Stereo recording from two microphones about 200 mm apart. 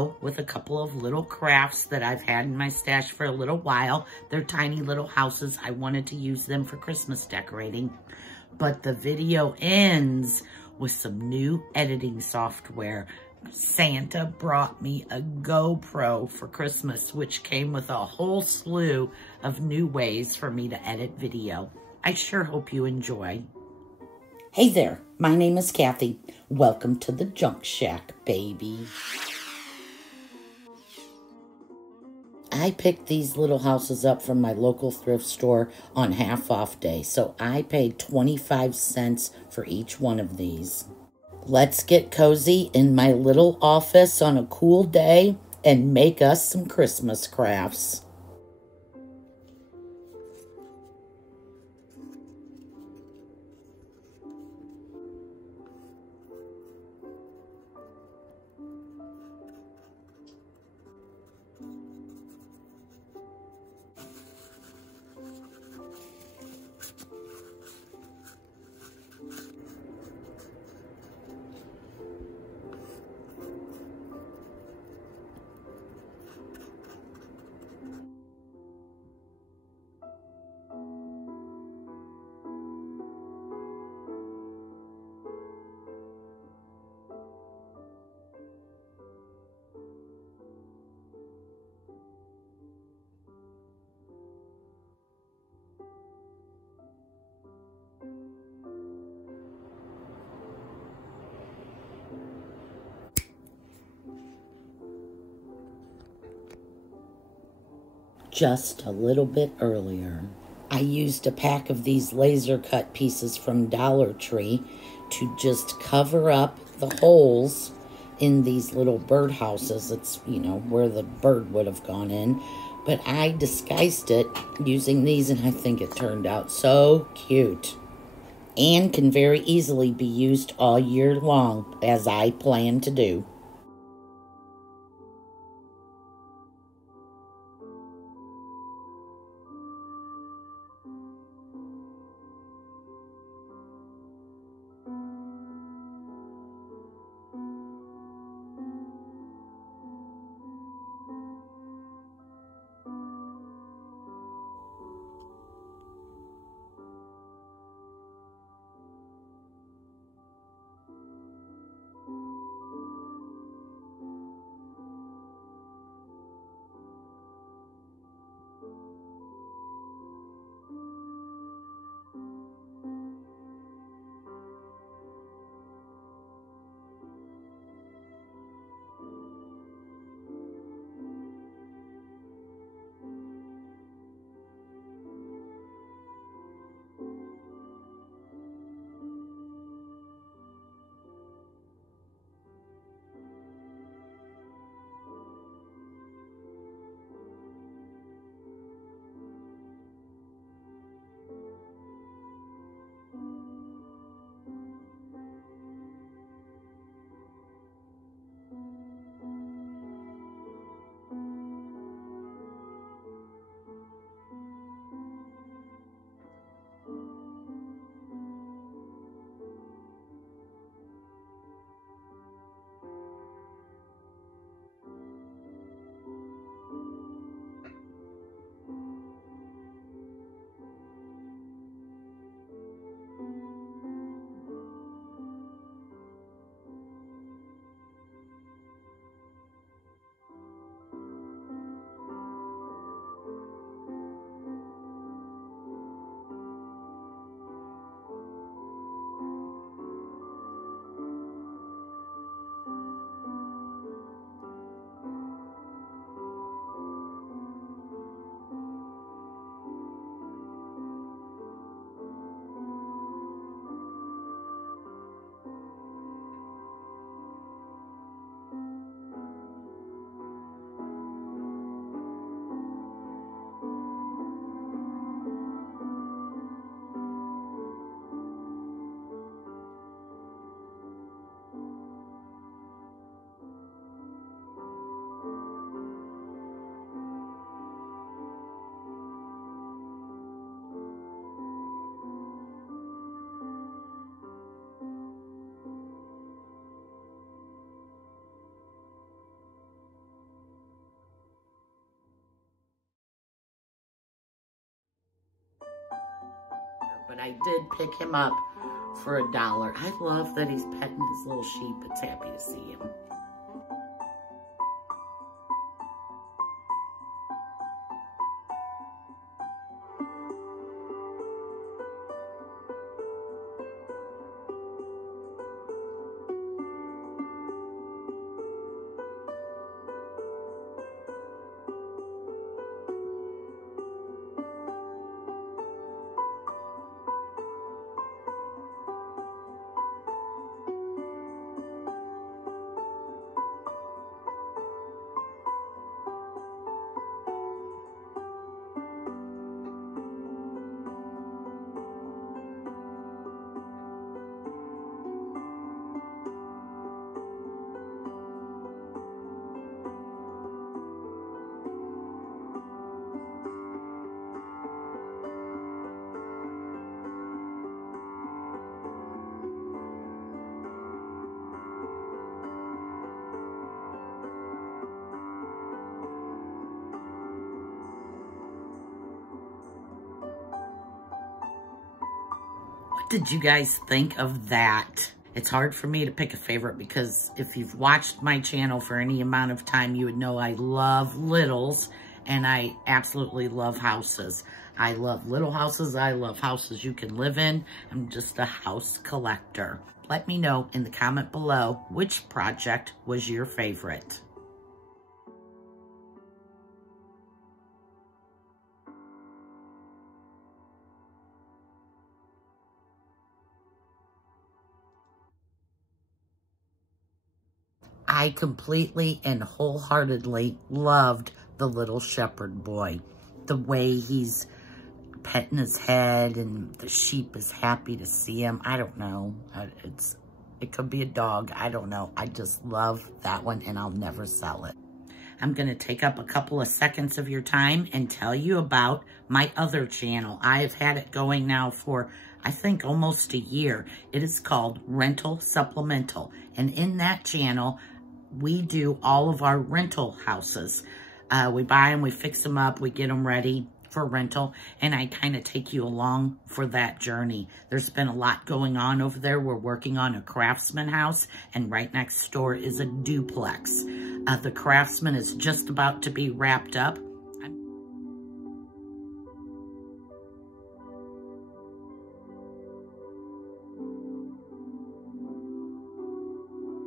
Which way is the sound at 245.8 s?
30° left (ahead or behind).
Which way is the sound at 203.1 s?
30° left (ahead or behind).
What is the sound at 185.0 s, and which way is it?
Music, 35° left (ahead or behind).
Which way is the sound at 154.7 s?
30° left (ahead or behind).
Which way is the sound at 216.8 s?
35° left (ahead or behind).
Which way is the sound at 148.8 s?
25° left (ahead or behind).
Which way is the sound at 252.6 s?
35° left (ahead or behind).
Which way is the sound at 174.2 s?
30° left (ahead or behind).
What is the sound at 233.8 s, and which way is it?
Music, 45° left (ahead or behind).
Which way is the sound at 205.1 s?
45° left (ahead or behind).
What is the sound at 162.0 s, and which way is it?
Music, 35° left (ahead or behind).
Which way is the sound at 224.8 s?
25° left (ahead or behind).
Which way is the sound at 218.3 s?
30° left (ahead or behind).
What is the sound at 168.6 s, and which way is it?
Music, 30° left (ahead or behind).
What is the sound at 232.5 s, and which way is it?
Music, 30° left (ahead or behind).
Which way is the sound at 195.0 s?
30° left (ahead or behind).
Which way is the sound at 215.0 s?
50° left (ahead or behind).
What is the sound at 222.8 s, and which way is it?
Music, 35° left (ahead or behind).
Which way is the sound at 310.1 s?
10° right (ahead or behind).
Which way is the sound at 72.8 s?
50° left (ahead or behind).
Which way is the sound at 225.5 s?
40° left (ahead or behind).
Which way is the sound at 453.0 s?
10° right (ahead or behind).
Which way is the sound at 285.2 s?
40° left (ahead or behind).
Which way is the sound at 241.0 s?
45° left (ahead or behind).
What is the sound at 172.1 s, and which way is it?
Music, 25° left (ahead or behind).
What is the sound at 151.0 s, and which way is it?
Music, 40° left (ahead or behind).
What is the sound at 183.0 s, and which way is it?
Music, 35° left (ahead or behind).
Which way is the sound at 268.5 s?
40° left (ahead or behind).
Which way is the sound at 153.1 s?
25° left (ahead or behind).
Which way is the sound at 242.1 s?
30° left (ahead or behind).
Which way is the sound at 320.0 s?
30° left (ahead or behind).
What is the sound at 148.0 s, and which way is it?
Music, 15° left (ahead or behind).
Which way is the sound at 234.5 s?
30° left (ahead or behind).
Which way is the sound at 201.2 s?
30° left (ahead or behind).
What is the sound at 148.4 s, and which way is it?
Music, 35° left (ahead or behind).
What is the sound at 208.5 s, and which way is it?
Music, 35° left (ahead or behind).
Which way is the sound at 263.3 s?
30° left (ahead or behind).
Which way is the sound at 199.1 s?
35° left (ahead or behind).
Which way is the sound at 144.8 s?
30° left (ahead or behind).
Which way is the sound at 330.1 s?
30° left (ahead or behind).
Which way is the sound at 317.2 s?
30° left (ahead or behind).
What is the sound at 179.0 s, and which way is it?
Music, 30° left (ahead or behind).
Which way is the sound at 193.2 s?
40° left (ahead or behind).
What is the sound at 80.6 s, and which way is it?
Music, 30° left (ahead or behind).